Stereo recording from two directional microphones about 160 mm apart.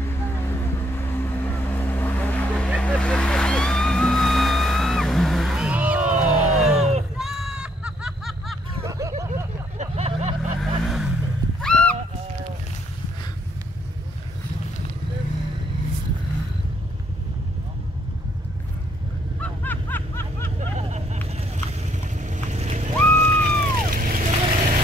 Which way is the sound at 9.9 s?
40° right (ahead or behind).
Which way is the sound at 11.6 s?
5° left (ahead or behind).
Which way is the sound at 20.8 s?
40° right (ahead or behind).